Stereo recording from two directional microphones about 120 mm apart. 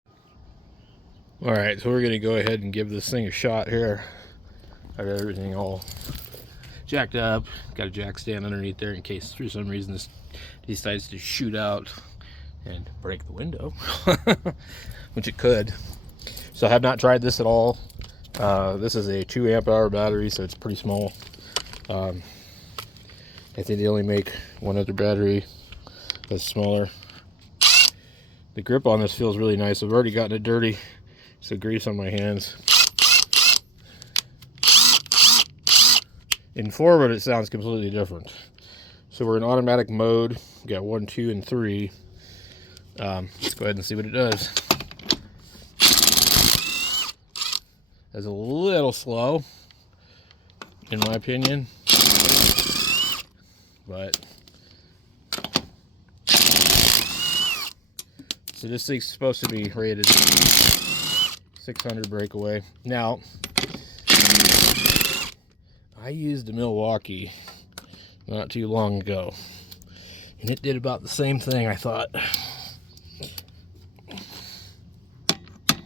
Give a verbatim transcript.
All right, so we're gonna go ahead and give this thing a shot here. I got everything all jacked up, got a jack stand underneath there in case for some reason this decides to shoot out and break the window, which it could. So I have not tried this at all. Uh, this is a two amp hour battery, so it's pretty small. Um, I think they only make one other battery that's smaller. The grip on this feels really nice. I've already gotten it dirty, so grease on my hands. In forward, it sounds completely different. So we're in automatic mode. We got one, two, and three. Um, let's go ahead and see what it does. That's a little slow, in my opinion, but so this thing's supposed to be rated six hundred breakaway. Now, I used a Milwaukee not too long ago, and it did about the same thing, I thought.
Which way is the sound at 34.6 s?
55° left (ahead or behind).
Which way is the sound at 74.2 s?
50° left (ahead or behind).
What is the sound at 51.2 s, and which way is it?
Speech, 55° left (ahead or behind).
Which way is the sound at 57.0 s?
20° left (ahead or behind).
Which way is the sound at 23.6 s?
20° left (ahead or behind).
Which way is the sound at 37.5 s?
50° left (ahead or behind).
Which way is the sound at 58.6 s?
50° left (ahead or behind).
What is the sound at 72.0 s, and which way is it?
Speech, 65° left (ahead or behind).